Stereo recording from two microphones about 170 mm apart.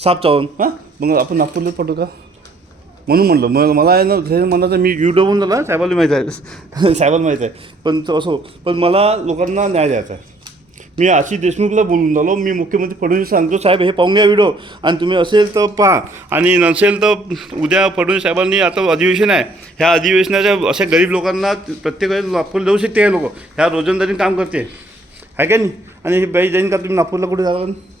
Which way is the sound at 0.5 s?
55° right (ahead or behind).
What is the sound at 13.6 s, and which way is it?
A man's voice, 35° right (ahead or behind).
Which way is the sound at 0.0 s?
35° right (ahead or behind).